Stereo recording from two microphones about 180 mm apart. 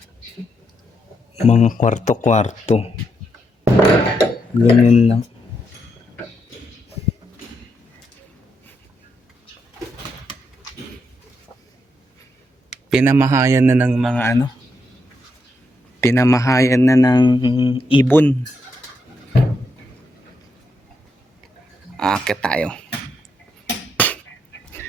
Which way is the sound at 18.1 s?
10° left (ahead or behind).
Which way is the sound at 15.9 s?
15° left (ahead or behind).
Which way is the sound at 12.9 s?
10° right (ahead or behind).